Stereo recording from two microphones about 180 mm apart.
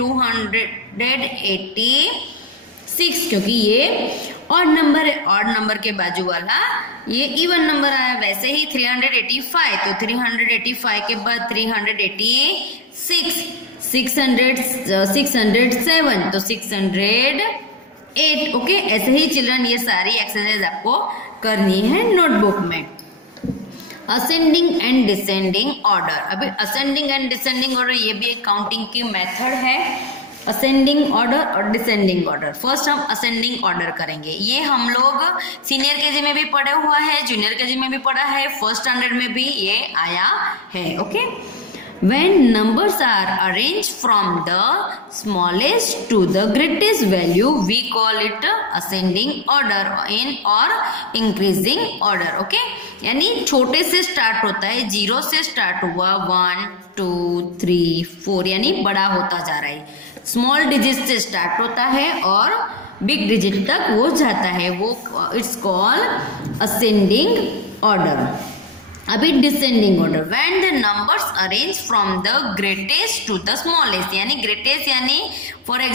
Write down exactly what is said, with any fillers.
Two hundred eighty six, क्योंकि ये odd number है, ऑड नंबर के बाजू वाला ये इवन नंबर आया। वैसे ही थ्री हंड्रेड एटी फाइव, तो थ्री हंड्रेड एटी फाइव के बाद three hundred eighty six, six hundred six hundred seven, तो सिक्स हंड्रेड एट। ओके, ऐसे ही चिल्ड्रन ये सारी एक्सरसाइज आपको करनी है नोटबुक में। असेंडिंग एंड डिसेंडिंग ऑर्डर, अभी असेंडिंग एंड डिसेंडिंग ऑर्डर ये भी एक काउंटिंग की मेथड है। असेंडिंग ऑर्डर और डिसेंडिंग ऑर्डर, फर्स्ट हम असेंडिंग ऑर्डर करेंगे। ये हम लोग सीनियर केजी में भी पढ़ा हुआ है, जूनियर केजी में भी पढ़ा है, फर्स्ट स्टैंडर्ड में भी ये आया है। Okay, when numbers are arrange from the smallest to the greatest value we call it ascending order in और इंक्रीजिंग ऑर्डर। ओके, यानी छोटे से स्टार्ट होता है, जीरो से स्टार्ट हुआ, वन टू थ्री फोर, यानी बड़ा होता जा रहा है। स्मॉल डिजिट से स्टार्ट होता है और बिग डिजिट तक वो जाता है, वो इट्स कॉल्ड असेंडिंग ऑर्डर। अभी descending order, when the numbers arrange from the greatest two the smallest, यानी ग्रेटेस्ट यानी फॉर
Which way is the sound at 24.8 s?
45° left (ahead or behind).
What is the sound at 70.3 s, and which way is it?
A woman's voice, 50° left (ahead or behind).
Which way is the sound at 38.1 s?
50° left (ahead or behind).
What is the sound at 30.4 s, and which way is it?
A woman's voice, 40° left (ahead or behind).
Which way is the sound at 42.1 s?
50° left (ahead or behind).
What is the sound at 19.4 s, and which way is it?
A woman's voice, 50° left (ahead or behind).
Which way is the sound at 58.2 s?
45° left (ahead or behind).